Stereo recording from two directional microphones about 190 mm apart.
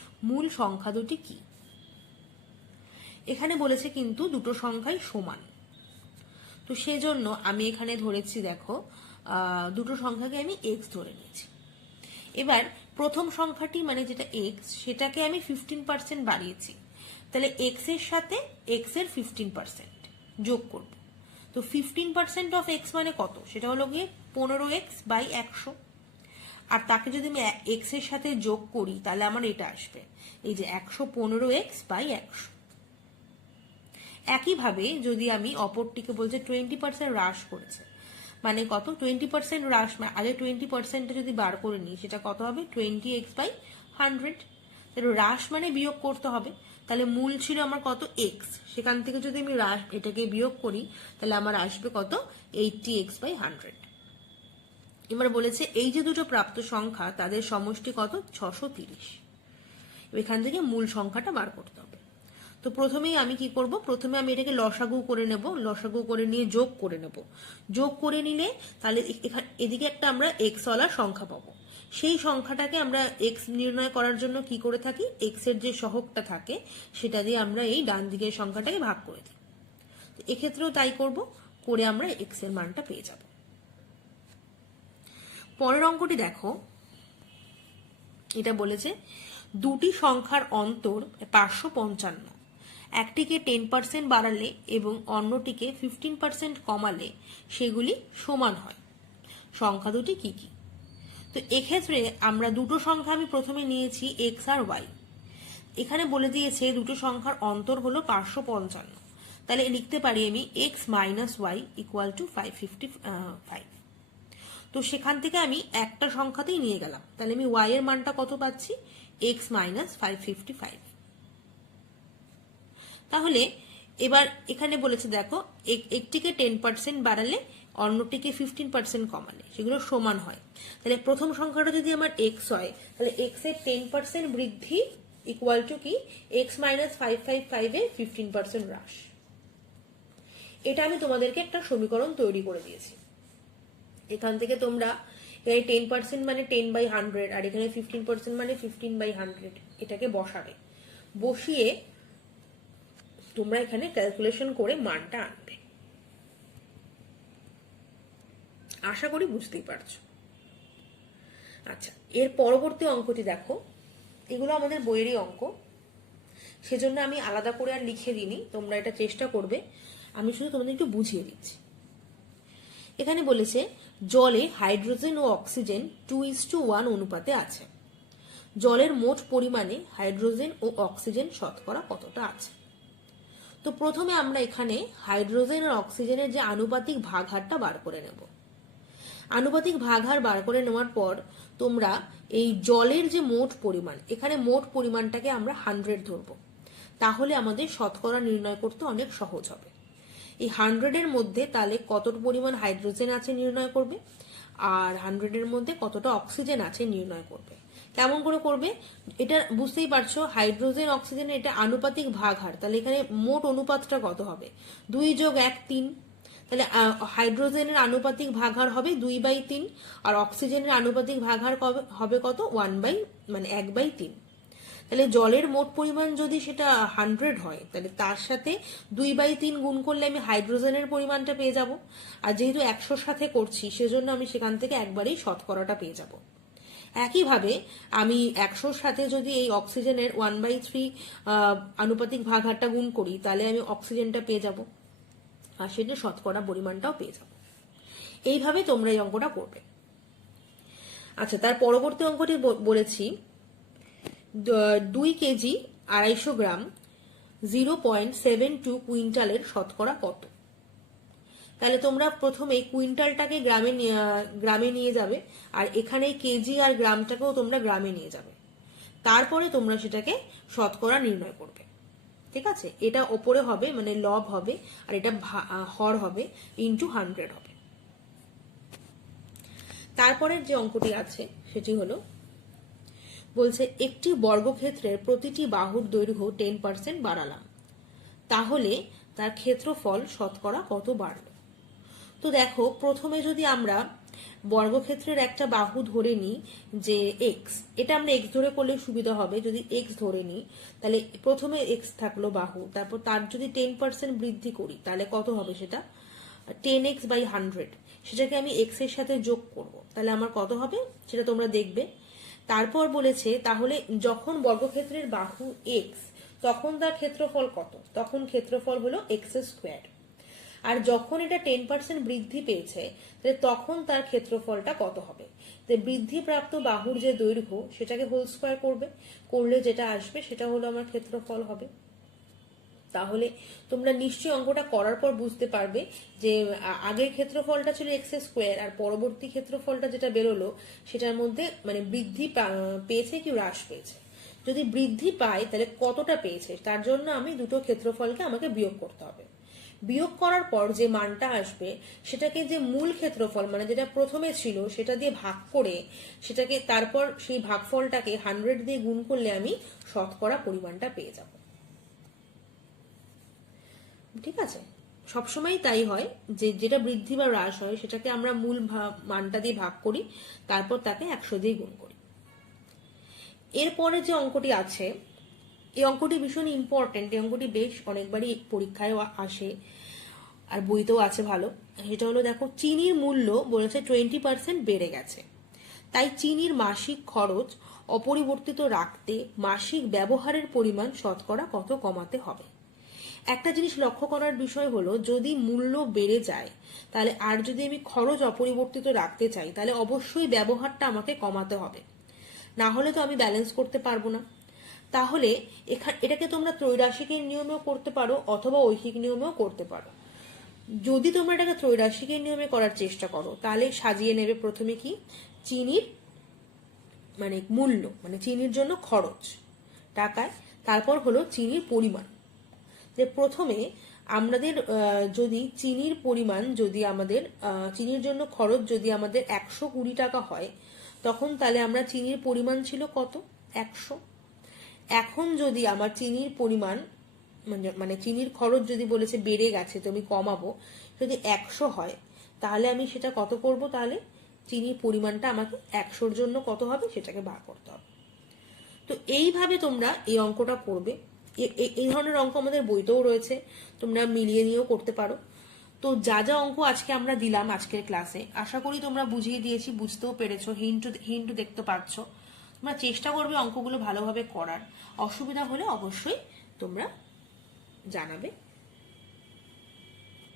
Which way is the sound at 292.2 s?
35° left (ahead or behind).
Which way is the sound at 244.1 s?
35° left (ahead or behind).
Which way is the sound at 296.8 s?
35° left (ahead or behind).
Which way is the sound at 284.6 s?
35° left (ahead or behind).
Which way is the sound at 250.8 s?
10° left (ahead or behind).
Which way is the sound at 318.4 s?
30° left (ahead or behind).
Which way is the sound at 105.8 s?
35° left (ahead or behind).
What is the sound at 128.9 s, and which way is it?
A woman's voice, 35° left (ahead or behind).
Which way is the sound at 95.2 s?
30° left (ahead or behind).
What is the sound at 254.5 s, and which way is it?
Speech, 5° left (ahead or behind).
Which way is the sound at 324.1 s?
30° left (ahead or behind).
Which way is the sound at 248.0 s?
25° left (ahead or behind).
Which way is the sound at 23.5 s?
35° left (ahead or behind).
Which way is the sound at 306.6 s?
35° left (ahead or behind).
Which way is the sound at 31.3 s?
30° left (ahead or behind).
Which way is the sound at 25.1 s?
30° left (ahead or behind).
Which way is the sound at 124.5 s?
35° left (ahead or behind).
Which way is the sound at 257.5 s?
35° left (ahead or behind).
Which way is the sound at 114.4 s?
35° left (ahead or behind).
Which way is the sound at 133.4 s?
15° left (ahead or behind).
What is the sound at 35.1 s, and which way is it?
Speech, 35° left (ahead or behind).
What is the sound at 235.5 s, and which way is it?
A woman's voice, 35° left (ahead or behind).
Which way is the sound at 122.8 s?
35° left (ahead or behind).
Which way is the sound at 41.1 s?
30° left (ahead or behind).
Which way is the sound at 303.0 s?
35° left (ahead or behind).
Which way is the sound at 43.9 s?
30° left (ahead or behind).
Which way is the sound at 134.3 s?
30° left (ahead or behind).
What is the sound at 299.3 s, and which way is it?
A woman's voice, 35° left (ahead or behind).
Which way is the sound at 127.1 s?
35° left (ahead or behind).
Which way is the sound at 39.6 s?
35° left (ahead or behind).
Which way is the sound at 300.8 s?
35° left (ahead or behind).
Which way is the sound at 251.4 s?
10° left (ahead or behind).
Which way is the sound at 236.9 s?
30° left (ahead or behind).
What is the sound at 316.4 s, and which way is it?
A woman's voice, 30° left (ahead or behind).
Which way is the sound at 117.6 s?
30° left (ahead or behind).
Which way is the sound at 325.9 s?
30° left (ahead or behind).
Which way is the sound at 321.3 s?
30° left (ahead or behind).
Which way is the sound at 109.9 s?
35° left (ahead or behind).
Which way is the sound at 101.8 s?
35° left (ahead or behind).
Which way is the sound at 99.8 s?
35° left (ahead or behind).